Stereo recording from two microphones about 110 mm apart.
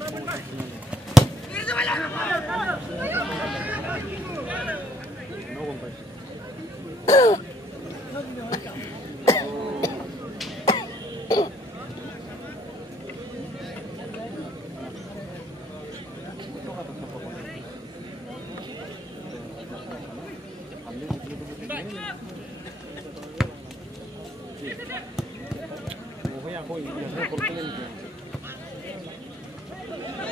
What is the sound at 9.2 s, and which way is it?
Cough, 30° left (ahead or behind).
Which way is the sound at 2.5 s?
5° right (ahead or behind).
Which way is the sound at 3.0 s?
20° right (ahead or behind).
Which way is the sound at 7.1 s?
30° left (ahead or behind).